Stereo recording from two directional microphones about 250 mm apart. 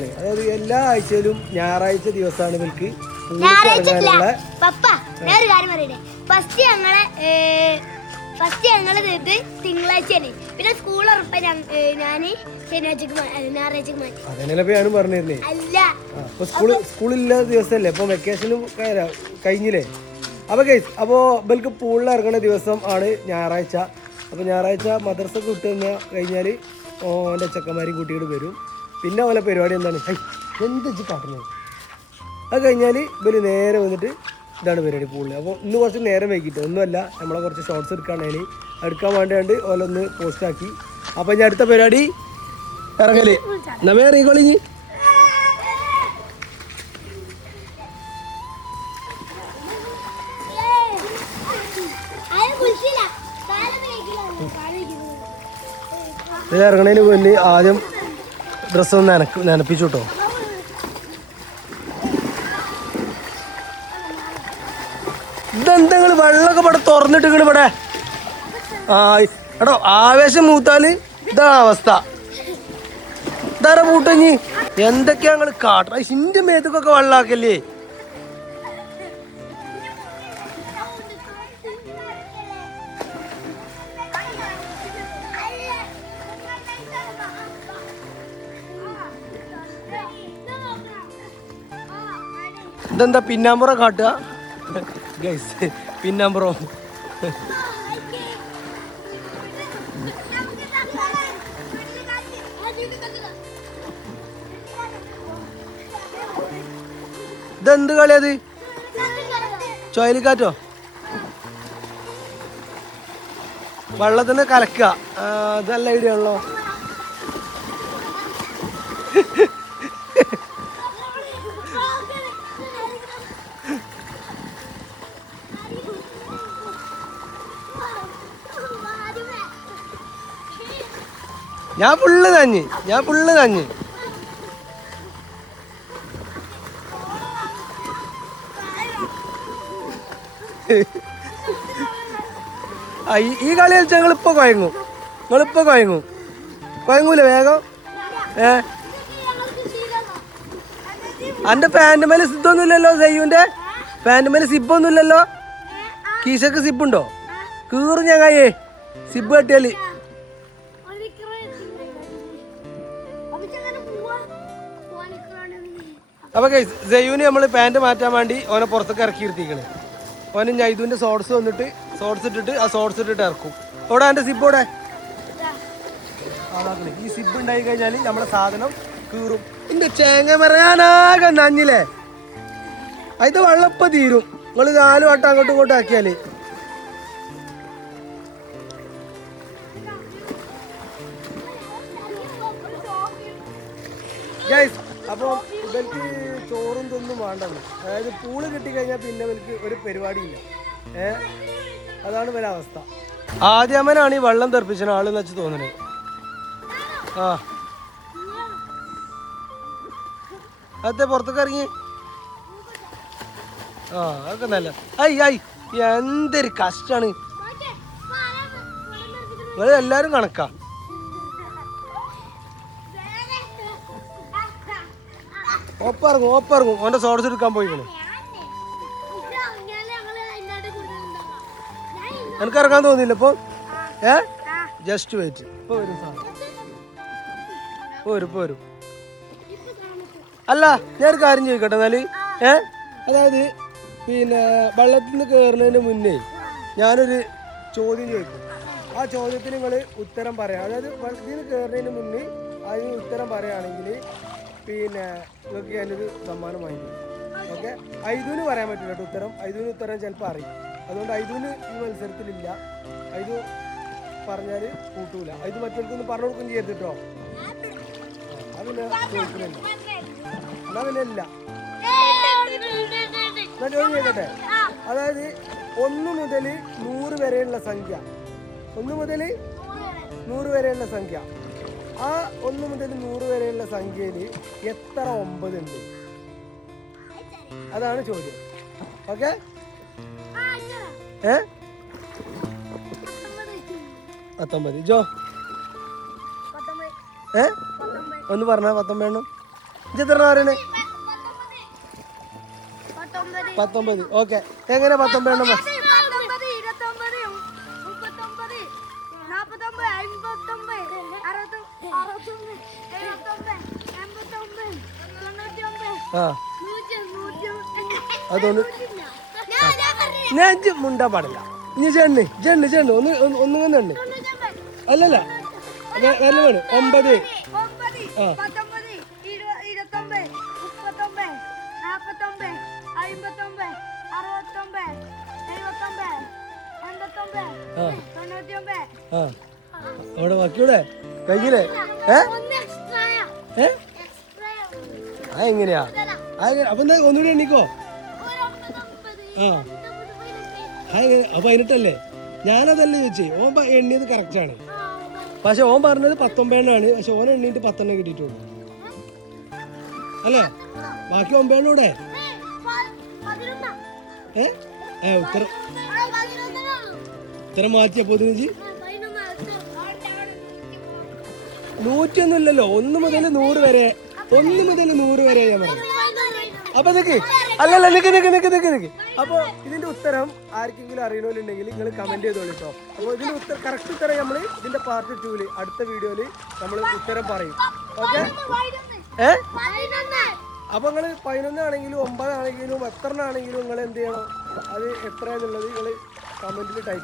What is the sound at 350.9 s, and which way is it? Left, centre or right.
Speech, right.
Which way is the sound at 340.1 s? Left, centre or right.
Right.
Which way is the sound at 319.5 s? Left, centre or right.
Left.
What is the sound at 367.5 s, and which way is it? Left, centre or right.
Speech, right.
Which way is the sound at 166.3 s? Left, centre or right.
Centre.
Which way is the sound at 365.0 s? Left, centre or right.
Right.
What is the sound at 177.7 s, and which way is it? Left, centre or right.
Speech, centre.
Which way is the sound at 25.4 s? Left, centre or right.
Centre.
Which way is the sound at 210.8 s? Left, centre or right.
Centre.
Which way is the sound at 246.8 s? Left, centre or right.
Centre.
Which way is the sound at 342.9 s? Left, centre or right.
Centre.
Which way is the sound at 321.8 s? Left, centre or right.
Centre.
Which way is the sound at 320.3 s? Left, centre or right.
Centre.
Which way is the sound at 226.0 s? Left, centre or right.
Centre.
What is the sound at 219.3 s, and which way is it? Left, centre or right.
Speech, centre.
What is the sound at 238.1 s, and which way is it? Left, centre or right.
Speech, centre.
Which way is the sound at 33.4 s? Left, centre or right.
Centre.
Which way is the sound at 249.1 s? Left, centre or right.
Centre.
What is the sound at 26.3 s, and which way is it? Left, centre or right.
Speech, centre.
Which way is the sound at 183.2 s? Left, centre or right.
Centre.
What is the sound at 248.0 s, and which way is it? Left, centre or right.
Speech, centre.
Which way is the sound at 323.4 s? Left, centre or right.
Centre.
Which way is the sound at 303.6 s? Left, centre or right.
Centre.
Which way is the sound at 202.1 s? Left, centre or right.
Centre.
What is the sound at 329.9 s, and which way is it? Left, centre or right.
Music, centre.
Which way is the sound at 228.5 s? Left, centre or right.
Centre.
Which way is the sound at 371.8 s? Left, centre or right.
Centre.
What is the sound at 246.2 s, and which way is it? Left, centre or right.
Music, centre.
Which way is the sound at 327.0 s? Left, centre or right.
Right.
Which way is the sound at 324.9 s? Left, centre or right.
Right.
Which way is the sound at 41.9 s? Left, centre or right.
Left.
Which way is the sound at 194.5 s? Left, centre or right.
Centre.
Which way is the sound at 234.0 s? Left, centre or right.
Centre.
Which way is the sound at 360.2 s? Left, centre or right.
Right.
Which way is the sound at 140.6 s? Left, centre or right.
Centre.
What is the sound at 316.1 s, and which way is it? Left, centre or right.
Speech, centre.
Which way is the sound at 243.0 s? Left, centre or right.
Right.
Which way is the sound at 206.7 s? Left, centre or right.
Centre.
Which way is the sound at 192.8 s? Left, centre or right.
Centre.